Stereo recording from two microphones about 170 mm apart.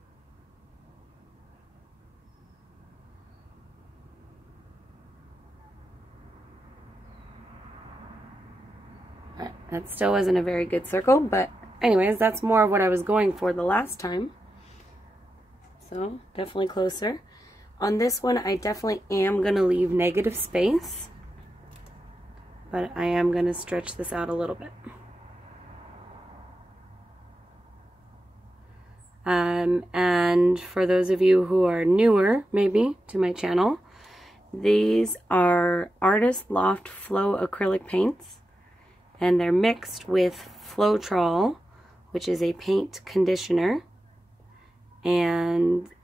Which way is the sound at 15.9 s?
35° left (ahead or behind).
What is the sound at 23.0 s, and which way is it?
Speech, 5° right (ahead or behind).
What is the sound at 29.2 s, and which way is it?
Speech, 5° right (ahead or behind).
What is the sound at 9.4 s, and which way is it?
Speech, 15° right (ahead or behind).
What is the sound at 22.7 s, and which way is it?
Speech, 5° right (ahead or behind).